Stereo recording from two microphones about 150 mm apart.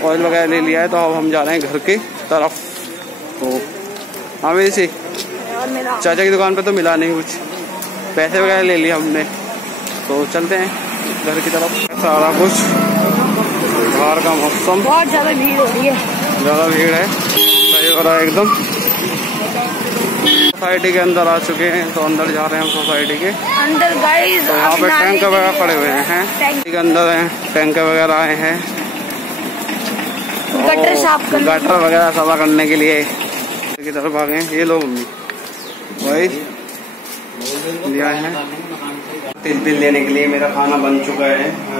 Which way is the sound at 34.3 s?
5° left (ahead or behind).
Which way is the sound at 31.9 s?
10° right (ahead or behind).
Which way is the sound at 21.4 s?
Centre (ahead or behind).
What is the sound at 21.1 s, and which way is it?
Speech, 20° right (ahead or behind).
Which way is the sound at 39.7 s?
5° left (ahead or behind).